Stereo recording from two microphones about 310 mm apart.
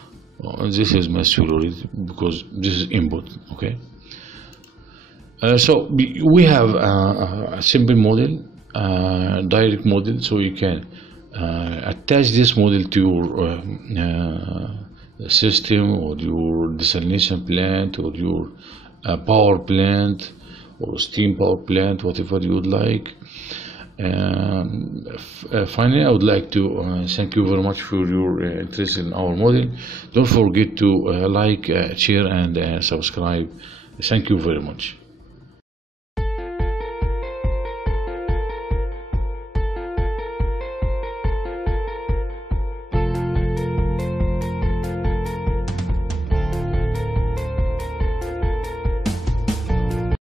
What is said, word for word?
Uh, this is mass flow rate because this is input. Okay. Uh, so we have a, a simple model, uh, direct model, so you can uh, attach this model to your uh, uh, system or your desalination plant or your uh, power plant or steam power plant, whatever you would like. Um, uh, finally, I would like to uh, thank you very much for your uh, interest in our model. Don't forget to uh, like, uh, share, and uh, subscribe. Thank you very much.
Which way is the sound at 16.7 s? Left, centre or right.
Centre.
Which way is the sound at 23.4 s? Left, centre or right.
Right.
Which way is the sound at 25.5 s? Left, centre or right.
Centre.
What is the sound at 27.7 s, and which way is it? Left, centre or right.
Speech, centre.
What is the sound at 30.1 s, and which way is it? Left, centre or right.
Speech, right.